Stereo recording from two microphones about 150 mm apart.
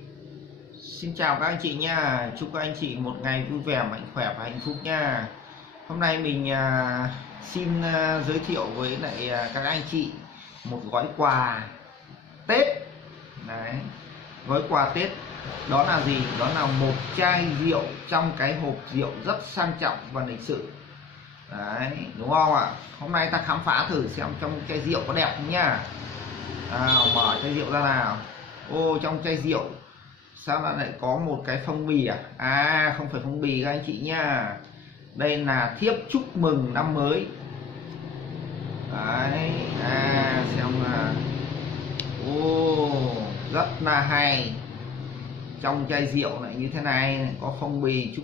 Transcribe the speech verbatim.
Xin chào các anh chị nha, chúc các anh chị một ngày vui vẻ, mạnh khỏe và hạnh phúc nha. Hôm nay mình uh, xin uh, giới thiệu với lại uh, các anh chị một gói quà Tết. Đấy, gói quà Tết đó là gì? Đó là một chai rượu trong cái hộp rượu rất sang trọng và lịch sự. Đấy, đúng không ạ? Hôm nay ta khám phá thử xem trong chai rượu có đẹp không nha. À, mở chai rượu ra nào. Ô, trong chai rượu sao lại có một cái phong bì à? À, không phải phong bì các anh chị nha. Đây là thiếp chúc mừng năm mới. Đấy, à, xem là ô, rất là hay. Trong chai rượu này như thế này có phong bì chúc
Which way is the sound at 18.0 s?
15° right (ahead or behind).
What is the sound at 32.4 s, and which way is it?
A man's voice, 15° right (ahead or behind).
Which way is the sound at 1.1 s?
15° right (ahead or behind).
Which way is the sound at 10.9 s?
15° right (ahead or behind).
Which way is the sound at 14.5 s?
15° right (ahead or behind).